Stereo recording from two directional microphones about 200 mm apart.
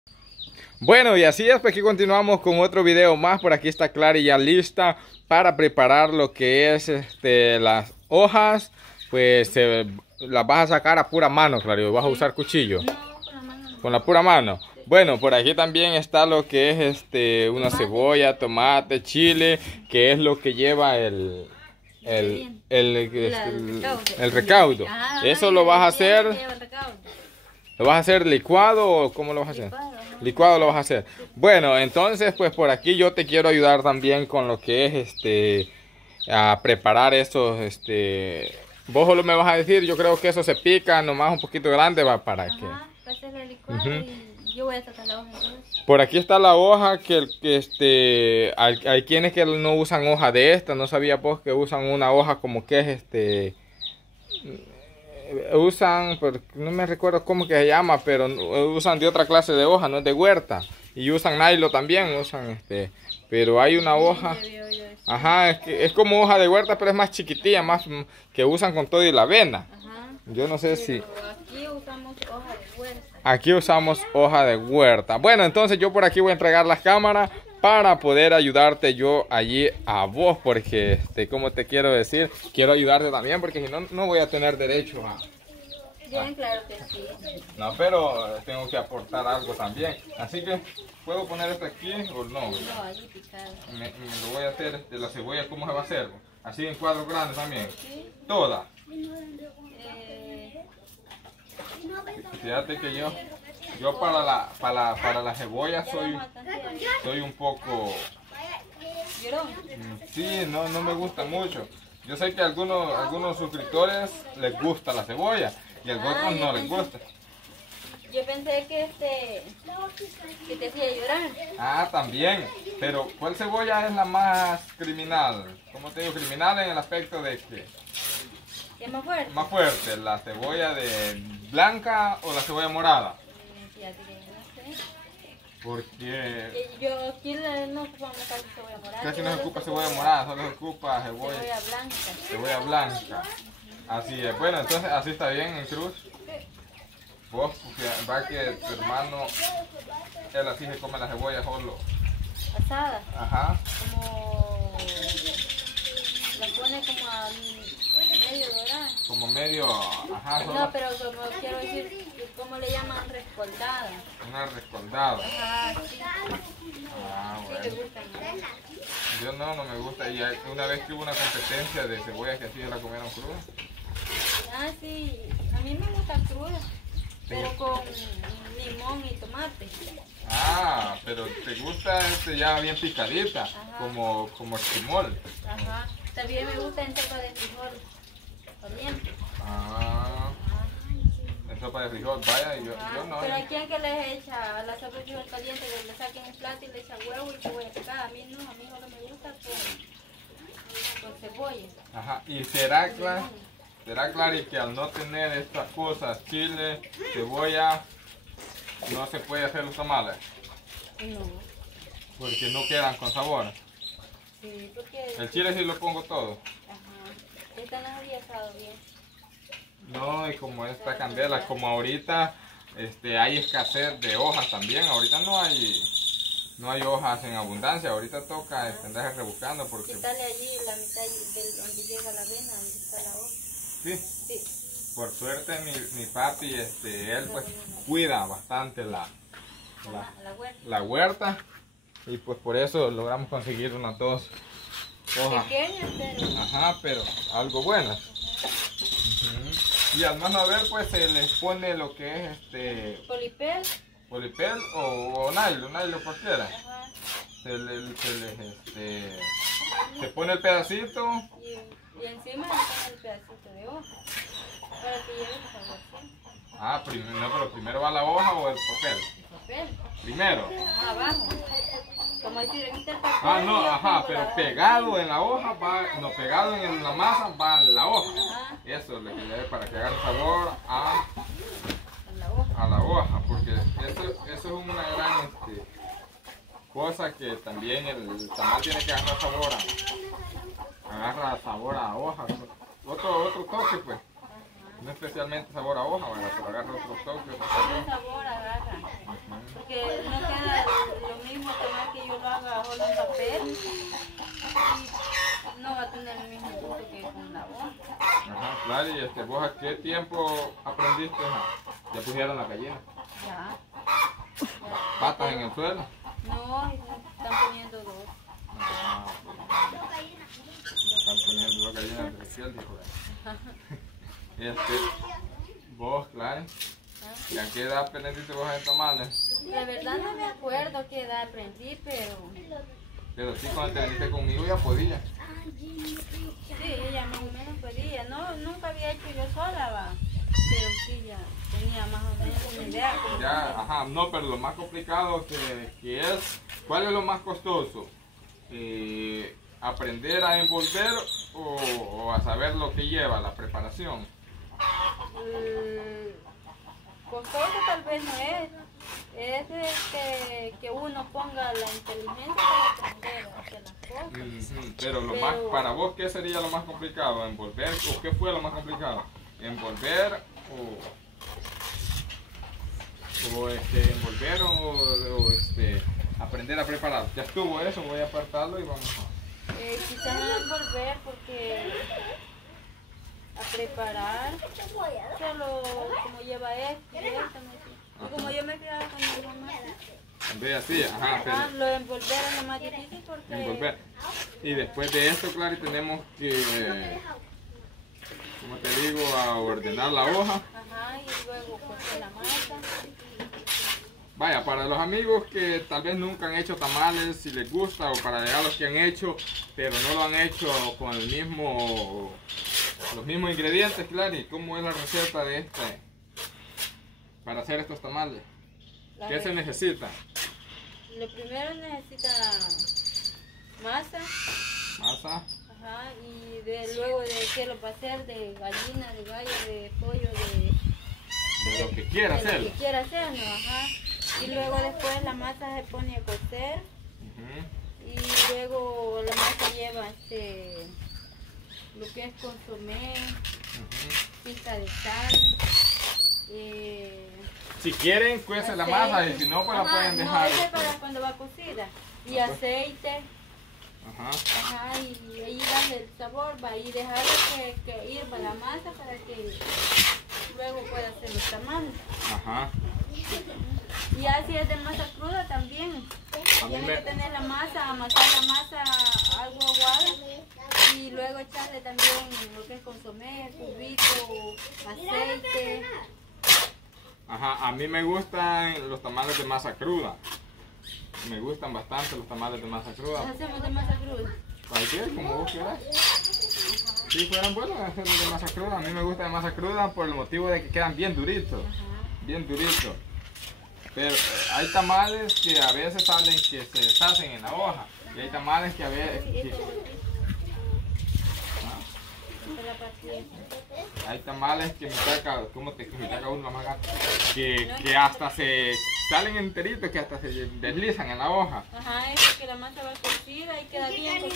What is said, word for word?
Bueno, y así es, pues que continuamos con otro video más. Por aquí está Clary ya lista para preparar lo que es este, las hojas. Pues eh, las vas a sacar a pura mano, Clary, ¿o vas a usar cuchillo? No, con la mano. Con la pura mano. Bueno, por aquí también está lo que es este una cebolla, tomate, chile, que es lo que lleva el... El, el, el, el, el recaudo. Ah, eso lo vas a hacer. ¿Lo vas a hacer licuado o cómo lo vas a hacer? Licuado, ¿no? Licuado lo vas a hacer. Bueno, entonces pues por aquí yo te quiero ayudar también con lo que es este a preparar esos este vos solo me vas a decir, yo creo que eso se pica nomás un poquito grande va para Ajá, que para hacerle licuado uh-huh. y yo voy a tratar la hoja entonces. Por aquí está la hoja que, que este hay, hay quienes que no usan hoja de esta, no sabía pues que usan una hoja como que es este usan, no me recuerdo cómo que se llama, pero usan de otra clase de hoja, no es de huerta, y usan nylon también, usan este, pero hay una hoja, ajá, es, que, es como hoja de huerta, pero es más chiquitilla, más que usan con todo y la avena. Ajá. Yo no sé si aquí usamos hoja de huerta. Aquí usamos hoja de huerta. Bueno, entonces yo por aquí voy a entregar las cámaras para poder ayudarte yo allí a vos, porque, este, como te quiero decir, quiero ayudarte también, porque si no, no voy a tener derecho a... Bien, claro que sí. No, pero tengo que aportar algo también. Así que, ¿puedo poner esto aquí o no? No, ahí picado. Me, me lo voy a hacer, este, la cebolla, ¿cómo se va a hacer? Así en cuadros grandes también. Sí. Toda. Eh... Fíjate que yo... Yo para la, para la, para la cebolla soy, soy un poco... Sí, no, no me gusta mucho. Yo sé que a algunos, algunos suscriptores les gusta la cebolla y a algunos no les gusta. Yo pensé que este que te hacía llorar. Ah, también. Pero ¿cuál cebolla es la más criminal? ¿Cómo te digo? Criminal en el aspecto de que... ¿Qué es más fuerte? Más fuerte, ¿la cebolla de blanca o la cebolla morada? Porque yo aquí no ocupamos casi cebolla morada. Casi no se ocupa cebolla morada, solo se ocupa cebolla, cebolla blanca. Cebolla blanca. Así es. Bueno, entonces así está bien en cruz. Vos, porque va que tu hermano, él así se come la cebolla solo. Asada. Ajá. Como la pone como a medio dorada. Como medio, ajá. Solo. No, pero como quiero decir, ¿cómo le llaman? Rescoldada. Una rescoldada. Ajá, sí. Ah, bueno. Sí, le gusta. Yo no, no me gusta. Y una vez que hubo una competencia de cebolla que así se la comieron cruda. Ah, sí. A mí me gusta cruda. Pero con limón y tomate. Ah, pero te gusta este ya bien picadita. Ajá. Como, como esquimol. Ajá. También me gusta en sopa de frijol. Caliente. Ah. En sopa de frijol, vaya, y yo, yo no. Pero hay quien que les echa a la sopa de frijol caliente, que le saquen un plato y le echa huevo y cebolla picada. A mí no, a mí solo me gusta con, con cebolla. Ajá, y será claro, será claro que al no tener estas cosas, chile, cebolla, no se puede hacer los tamales. No. Porque no quedan con sabor. Sí, porque... El chile sí lo pongo todo. Ajá. Esta no había asado bien. No, y como esta candela, como ahorita este, hay escasez de hojas también, ahorita no hay no hay hojas en abundancia, ahorita toca este, andarse rebuscando porque... Quítale allí la mitad de donde llega la avena, donde está la hoja. Sí. Sí. Por suerte mi, mi papi, este, él pues cuida bastante la, la, la, huerta. la huerta y pues por eso logramos conseguir unas dos hojas. Pequeñas, pero... Ajá, pero algo buenas. Uh-huh. Y al mano a ver pues se les pone lo que es este... Polipel. Polipel o, o nylon, nylon cualquiera. Ajá. Se les, se les este... Se pone el pedacito. Y, y encima se pone el pedacito de hoja. Para que lleve el sabor. Ah, primero, no, pero primero va la hoja o el papel. El papel. Primero. Abajo. Como decir, aquí está el papel. Ah, no, ajá, pero pegado en la hoja va, no, pegado en la masa va la hoja. Ajá. Eso es lo que le dé para que agarre sabor a, a la hoja, porque eso, eso es una gran este, cosa que también el tamal tiene que agarrar sabor a, agarra sabor a hoja. Otro, otro toque pues. No especialmente sabor a hoja, ¿verdad? Pero agarra otro toque. Otro sabor. sabor agarra. Uh-huh. Porque no queda lo mismo tomar que yo lo haga solo en papel. Y no va a tener el mismo gusto que con la hoja. Ajá, claro. ¿Y este, vos a qué tiempo aprendiste a ya pusieron la gallina? Ya. ya. ¿Patas en el suelo? No, están poniendo dos. Ah, están poniendo dos gallinas de cielo por ahí. Este, vos, Clary, ¿y a qué edad aprendiste vos a tamales? La verdad no me acuerdo qué edad aprendí, pero... Pero sí, cuando te viniste conmigo ya podía. Sí, ya más o menos podía. No, nunca había hecho yo sola, va. Pero sí, ya tenía más o menos una idea. Ya, ajá, no, pero lo más complicado que, que es, ¿cuál es lo más costoso? Eh, ¿Aprender a envolver o, o a saber lo que lleva la preparación? Mm, costoso tal vez no es, es este, que uno ponga la inteligencia para aprender a hacer las cosas. Mm-hmm. Pero, lo Pero más, para vos, ¿qué sería lo más complicado? ¿Envolver? ¿O qué fue lo más complicado? ¿Envolver o, o este, envolver o, o este, aprender a preparar? Ya estuvo eso, voy a apartarlo y vamos a... Eh, quizás no envolver porque a preparar solo como lleva esto y esto, ¿no? Y como yo me quedaba con mi mamá así, así ajá, pero ah, lo de envolver es lo más difícil porque envolver. Y después de esto, claro, tenemos que, como te digo, a ordenar la hoja. Ajá, y luego coser la masa. Vaya, para los amigos que tal vez nunca han hecho tamales, si les gusta, o para los que han hecho, pero no lo han hecho con el mismo, los mismos ingredientes, claro, ¿y cómo es la receta de este, para hacer estos tamales? La ¿Qué se necesita? Lo primero necesita masa. Masa. Ajá, y de, luego de qué lo va a hacer, de gallina, de gallo, de pollo, de... De lo que quiera hacer. De lo que quiera hacer, ¿no? Ajá. Y luego después la masa se pone a cocer. Uh-huh. Y luego la masa lleva este, lo que es consomé, uh-huh. pizca de sal. Eh, si quieren, cuece la masa y si no, pues ajá, la pueden dejar. No, es para cuando va cocida. Y ajá. aceite. Ajá. Ajá, y ahí darle el sabor, va, y dejarle que, que ir para la masa para que luego pueda hacer los tamales. Ajá. Y así es de masa cruda también. Tiene me... que tener la masa, amasar la masa algo aguada y luego echarle también lo que es consomé, cubito, aceite. Ajá, a mí me gustan los tamales de masa cruda. Me gustan bastante los tamales de masa cruda. ¿Los hacemos de masa cruda? Cualquier, como vos quieras. Si fueran buenos hacerlos de masa cruda. A mí me gusta de masa cruda por el motivo de que quedan bien duritos. Ajá. Bien duritos. Pero hay tamales que a veces salen que se deshacen en la hoja. Y hay tamales que a veces... Que, ¿ah? Hay tamales que me saca, ¿cómo te me saca uno más gato? Que, que hasta se salen enteritos, que hasta se deslizan en la hoja. Ajá, es que la masa va cocida y queda bien cocida.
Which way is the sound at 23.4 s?
5° left (ahead or behind).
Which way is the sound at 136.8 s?
15° left (ahead or behind).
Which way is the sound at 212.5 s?
5° right (ahead or behind).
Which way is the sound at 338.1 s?
10° left (ahead or behind).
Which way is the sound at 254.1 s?
10° right (ahead or behind).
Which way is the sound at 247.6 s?
15° left (ahead or behind).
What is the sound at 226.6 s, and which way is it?
A man's voice, 10° right (ahead or behind).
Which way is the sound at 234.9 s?
5° right (ahead or behind).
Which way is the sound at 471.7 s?
15° left (ahead or behind).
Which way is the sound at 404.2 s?
15° right (ahead or behind).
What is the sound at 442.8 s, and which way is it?
Speech, 15° left (ahead or behind).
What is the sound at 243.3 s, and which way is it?
Speech, 35° left (ahead or behind).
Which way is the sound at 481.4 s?
10° right (ahead or behind).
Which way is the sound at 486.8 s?
Centre (ahead or behind).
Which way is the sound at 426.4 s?
5° left (ahead or behind).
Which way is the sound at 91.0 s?
5° right (ahead or behind).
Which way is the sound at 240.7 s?
10° right (ahead or behind).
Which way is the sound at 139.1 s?
5° right (ahead or behind).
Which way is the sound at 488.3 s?
10° right (ahead or behind).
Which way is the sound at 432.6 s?
10° left (ahead or behind).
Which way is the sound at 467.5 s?
15° left (ahead or behind).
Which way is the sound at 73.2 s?
5° left (ahead or behind).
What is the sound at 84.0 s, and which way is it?
A man's voice, 25° right (ahead or behind).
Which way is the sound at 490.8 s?
15° right (ahead or behind).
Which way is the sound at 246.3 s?
45° left (ahead or behind).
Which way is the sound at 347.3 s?
10° right (ahead or behind).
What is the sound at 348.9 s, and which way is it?
A man's voice, 10° right (ahead or behind).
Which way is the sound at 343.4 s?
10° right (ahead or behind).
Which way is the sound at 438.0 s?
10° left (ahead or behind).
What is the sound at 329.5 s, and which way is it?
Speech, 15° left (ahead or behind).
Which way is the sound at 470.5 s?
15° left (ahead or behind).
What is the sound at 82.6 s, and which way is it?
Speech, 25° left (ahead or behind).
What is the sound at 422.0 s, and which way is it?
Speech, centre (ahead or behind).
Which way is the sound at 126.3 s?
5° right (ahead or behind).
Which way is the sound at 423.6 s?
15° left (ahead or behind).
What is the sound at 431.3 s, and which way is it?
Speech, centre (ahead or behind).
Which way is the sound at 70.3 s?
15° left (ahead or behind).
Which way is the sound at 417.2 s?
15° right (ahead or behind).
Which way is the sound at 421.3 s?
10° left (ahead or behind).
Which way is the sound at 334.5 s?
5° right (ahead or behind).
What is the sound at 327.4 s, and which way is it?
Speech, centre (ahead or behind).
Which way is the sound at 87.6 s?
5° right (ahead or behind).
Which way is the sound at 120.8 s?
15° left (ahead or behind).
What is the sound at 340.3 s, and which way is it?
Music, 5° left (ahead or behind).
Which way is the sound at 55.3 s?
5° left (ahead or behind).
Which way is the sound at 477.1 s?
15° right (ahead or behind).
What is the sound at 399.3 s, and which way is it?
Speech, 15° right (ahead or behind).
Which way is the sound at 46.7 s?
Centre (ahead or behind).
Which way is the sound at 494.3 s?
5° right (ahead or behind).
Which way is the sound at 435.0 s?
10° left (ahead or behind).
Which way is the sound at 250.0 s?
10° right (ahead or behind).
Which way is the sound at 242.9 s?
10° left (ahead or behind).